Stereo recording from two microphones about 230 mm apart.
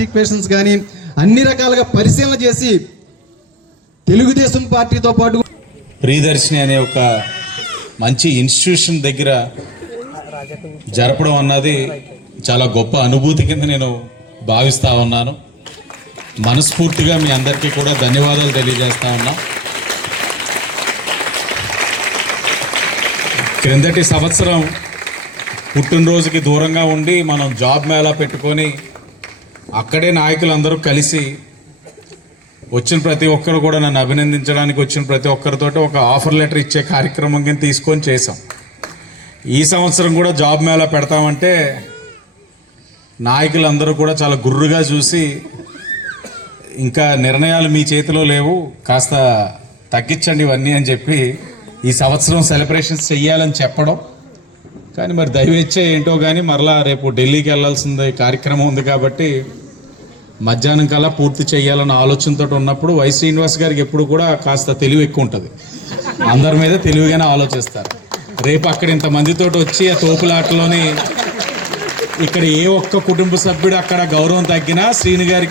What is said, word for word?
Equations కానీ అన్ని రకాలుగా పరిశీలన చేసి తెలుగుదేశం పార్టీతో పాటు ప్రియదర్శిని అనే ఒక మంచి ఇన్స్టిట్యూషన్ దగ్గర జరపడం అన్నది చాలా గొప్ప అనుభూతి కింద నేను భావిస్తూ ఉన్నాను. మనస్ఫూర్తిగా మీ అందరికీ కూడా ధన్యవాదాలు తెలియజేస్తా ఉన్నా. క్రిందటి సంవత్సరం పుట్టినరోజుకి దూరంగా ఉండి మనం జాబ్ మేళా పెట్టుకొని అక్కడే నాయకులందరూ కలిసి వచ్చిన ప్రతి ఒక్కరు కూడా నన్ను అభినందించడానికి వచ్చిన ప్రతి ఒక్కరితో ఒక ఆఫర్ లెటర్ ఇచ్చే కార్యక్రమం కింద తీసుకొని చేసాం. ఈ సంవత్సరం కూడా జాబ్ మేళా పెడతామంటే నాయకులందరూ కూడా చాలా గుర్రుగా చూసి ఇంకా నిర్ణయాలు మీ చేతిలో లేవు, కాస్త తగ్గించండి ఇవన్నీ అని చెప్పి ఈ సంవత్సరం సెలబ్రేషన్స్ చెయ్యాలని చెప్పడం. కానీ మరి దయవేచ్చే ఏంటో కానీ మరలా రేపు ఢిల్లీకి వెళ్ళాల్సింది కార్యక్రమం ఉంది కాబట్టి మధ్యాహ్నం కల్లా పూర్తి చేయాలన్న ఆలోచనతో ఉన్నప్పుడు వై శ్రీనివాస్ గారికి ఎప్పుడు కూడా కాస్త తెలివి ఎక్కువ ఉంటుంది, అందరి మీద తెలివిగానే ఆలోచిస్తారు. రేపు అక్కడ ఇంతమందితో వచ్చి ఆ తోపులాటలోని ఇక్కడ ఏ ఒక్క కుటుంబ సభ్యుడు అక్కడ గౌరవం తగ్గినా శ్రీను గారికి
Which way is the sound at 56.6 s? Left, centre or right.
Right.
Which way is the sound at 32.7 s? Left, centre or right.
Right.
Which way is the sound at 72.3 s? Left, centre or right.
Right.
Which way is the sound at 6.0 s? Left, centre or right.
Right.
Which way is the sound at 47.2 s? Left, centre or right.
Right.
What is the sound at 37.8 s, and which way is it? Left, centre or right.
Speech, right.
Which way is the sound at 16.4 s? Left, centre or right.
Right.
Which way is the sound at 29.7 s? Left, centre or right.
Right.